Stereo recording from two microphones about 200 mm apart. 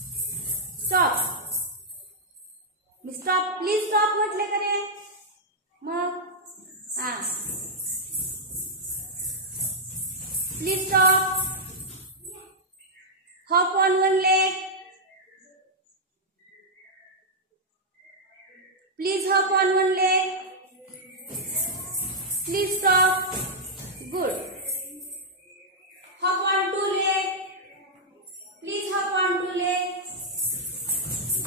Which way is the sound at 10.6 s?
50° right (ahead or behind).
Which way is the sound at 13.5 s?
50° right (ahead or behind).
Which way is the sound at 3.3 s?
50° right (ahead or behind).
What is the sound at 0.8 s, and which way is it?
Speech, 50° right (ahead or behind).